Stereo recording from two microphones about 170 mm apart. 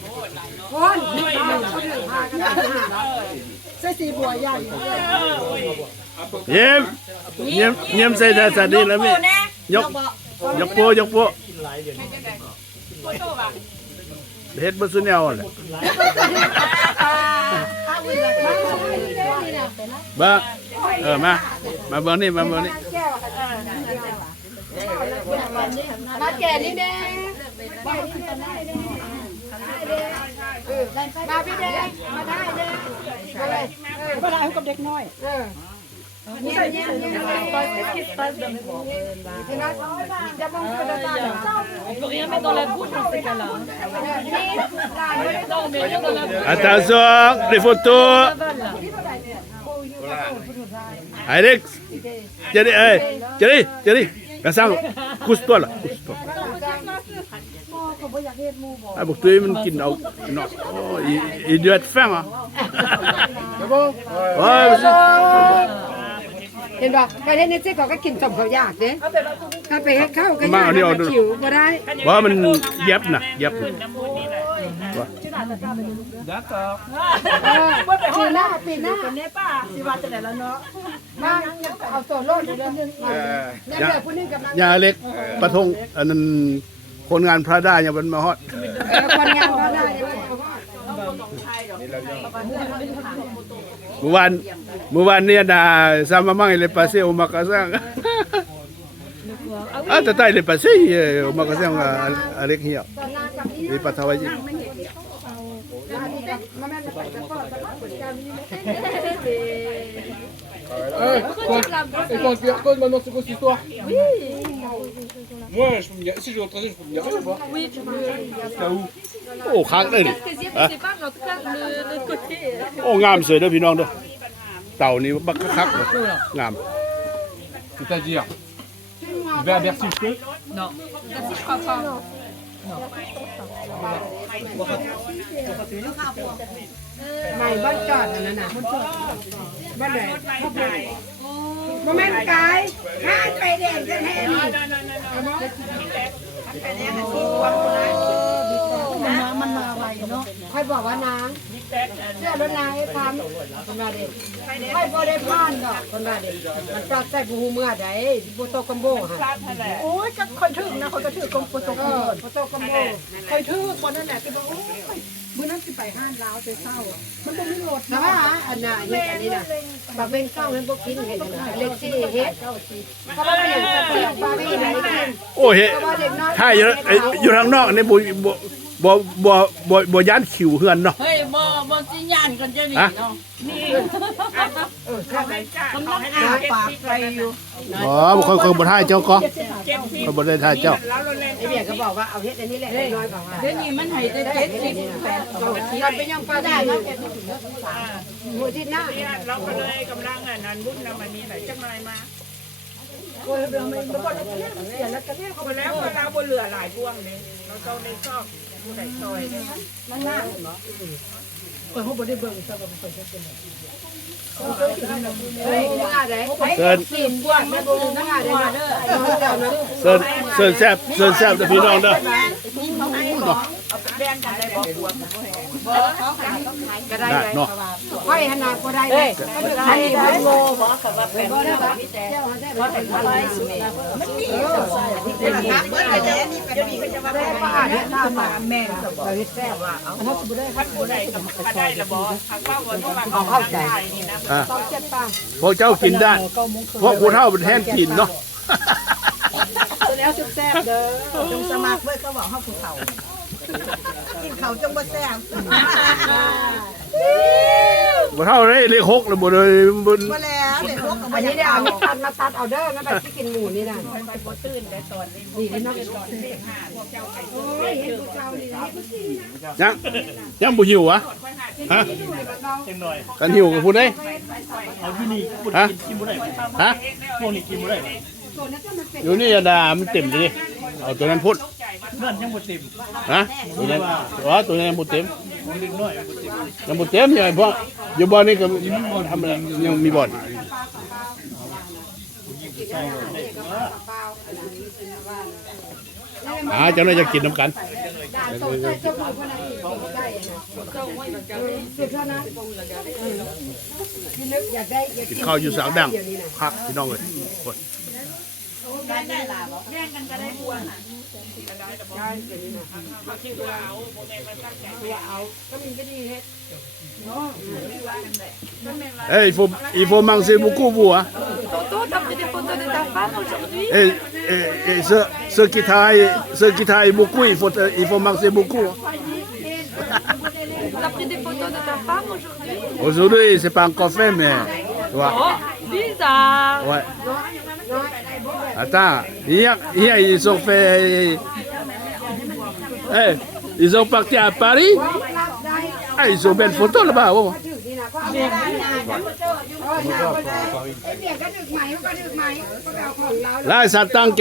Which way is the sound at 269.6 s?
20° right (ahead or behind).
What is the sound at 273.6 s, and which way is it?
Speech, 5° right (ahead or behind).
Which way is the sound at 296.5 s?
45° right (ahead or behind).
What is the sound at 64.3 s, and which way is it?
Speech, 15° right (ahead or behind).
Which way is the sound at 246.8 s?
25° right (ahead or behind).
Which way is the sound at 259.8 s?
20° right (ahead or behind).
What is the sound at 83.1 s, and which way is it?
A man's voice, 5° right (ahead or behind).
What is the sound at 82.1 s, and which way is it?
A man's voice, 30° right (ahead or behind).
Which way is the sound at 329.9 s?
15° right (ahead or behind).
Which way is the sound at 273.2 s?
25° right (ahead or behind).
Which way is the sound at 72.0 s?
5° left (ahead or behind).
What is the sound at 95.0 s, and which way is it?
Speech, 10° right (ahead or behind).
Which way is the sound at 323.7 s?
20° right (ahead or behind).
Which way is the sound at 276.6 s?
25° right (ahead or behind).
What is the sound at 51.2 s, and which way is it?
Speech, centre (ahead or behind).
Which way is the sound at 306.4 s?
15° right (ahead or behind).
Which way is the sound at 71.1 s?
50° left (ahead or behind).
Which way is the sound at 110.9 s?
25° right (ahead or behind).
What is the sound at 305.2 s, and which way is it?
Speech, 10° right (ahead or behind).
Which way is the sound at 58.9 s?
15° right (ahead or behind).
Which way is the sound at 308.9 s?
40° left (ahead or behind).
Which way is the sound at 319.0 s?
20° right (ahead or behind).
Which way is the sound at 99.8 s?
5° right (ahead or behind).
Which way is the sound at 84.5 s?
25° right (ahead or behind).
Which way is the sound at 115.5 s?
35° right (ahead or behind).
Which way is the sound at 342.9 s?
25° right (ahead or behind).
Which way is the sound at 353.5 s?
20° right (ahead or behind).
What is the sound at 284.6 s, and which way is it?
Speech, centre (ahead or behind).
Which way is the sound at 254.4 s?
20° right (ahead or behind).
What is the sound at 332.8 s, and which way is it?
Speech, 20° right (ahead or behind).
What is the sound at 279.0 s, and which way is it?
Speech, 10° right (ahead or behind).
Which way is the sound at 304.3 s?
50° left (ahead or behind).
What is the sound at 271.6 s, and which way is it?
Speech, 45° right (ahead or behind).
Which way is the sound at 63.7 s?
25° right (ahead or behind).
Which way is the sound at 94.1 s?
5° right (ahead or behind).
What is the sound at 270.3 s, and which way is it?
Speech, 35° right (ahead or behind).